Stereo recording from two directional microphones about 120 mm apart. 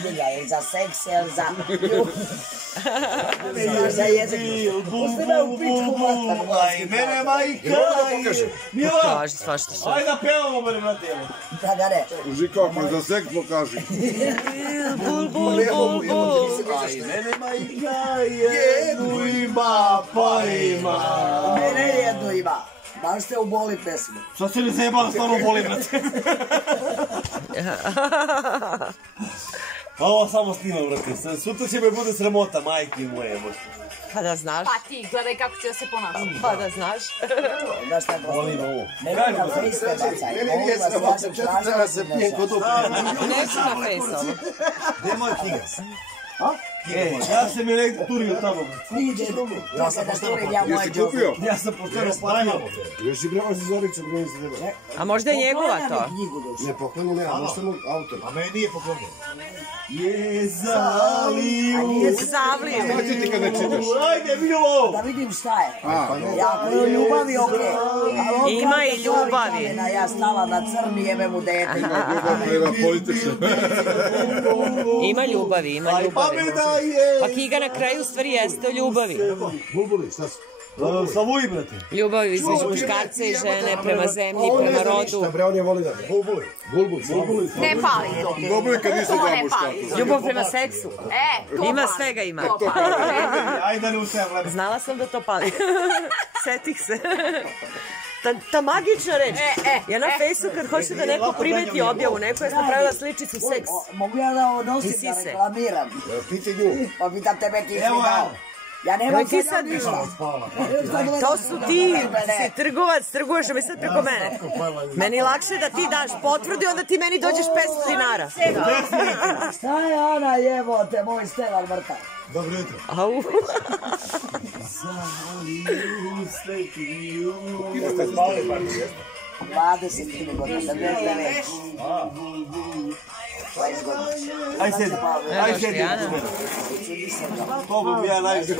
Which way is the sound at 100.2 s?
15° right (ahead or behind).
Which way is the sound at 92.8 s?
10° right (ahead or behind).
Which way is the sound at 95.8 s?
20° left (ahead or behind).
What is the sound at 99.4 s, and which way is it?
Speech, 10° left (ahead or behind).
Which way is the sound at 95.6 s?
5° right (ahead or behind).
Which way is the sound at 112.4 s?
20° right (ahead or behind).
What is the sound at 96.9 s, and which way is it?
Speech, 10° right (ahead or behind).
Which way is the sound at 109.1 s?
20° right (ahead or behind).